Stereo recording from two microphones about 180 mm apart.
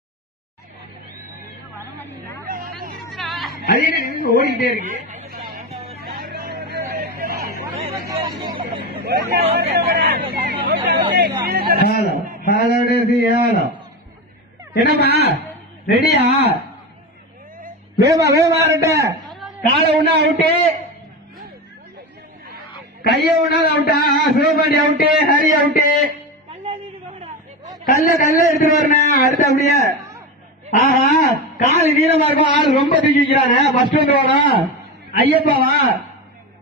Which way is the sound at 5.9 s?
60° right (ahead or behind).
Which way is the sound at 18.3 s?
15° right (ahead or behind).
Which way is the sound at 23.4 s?
65° left (ahead or behind).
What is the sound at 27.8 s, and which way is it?
A man's voice, 50° left (ahead or behind).